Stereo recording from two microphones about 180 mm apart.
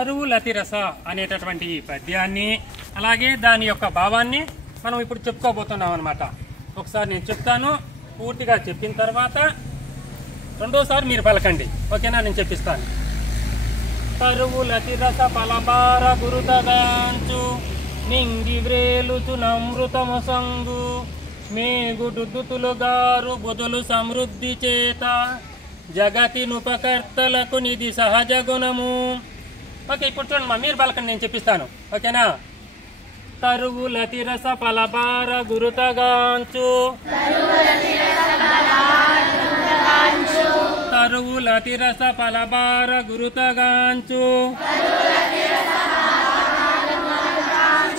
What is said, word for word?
అరువుల అతిరస అనేటటువంటి పద్యాన్ని అలాగే దాని యొక్క భావాన్ని మనం ఇప్పుడు చెప్పుకోబోతున్నాం అన్నమాట. ఒకసారి నేను చెప్తాను, పూర్తిగా చెప్పిన తర్వాత రెండోసారి మీరు పలకండి, ఓకేనా? నేను చెప్పిస్తాను. తరువుల అతిరస పలబార గురుతగాంచు నింగి వ్రేలుచు నమృతమొసంగు మేగుడుతులుగారు బొదులు సమృద్ధి చేత జగతి నుపకర్తలకు నిధి సహజ గుణము. ఓకే, ఇప్పుడు చూడండి మా మీరు పలకండి, నేను చెప్పిస్తాను, ఓకేనా? తరువుల తిరస పలబార గురుతగాంచు తరువుల తిరస పలబార గురుతగాంచు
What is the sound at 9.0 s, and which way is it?
Speech, 30° right (ahead or behind).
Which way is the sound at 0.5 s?
Centre (ahead or behind).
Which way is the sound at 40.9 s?
80° left.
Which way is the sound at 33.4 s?
10° right (ahead or behind).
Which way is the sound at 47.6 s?
20° left (ahead or behind).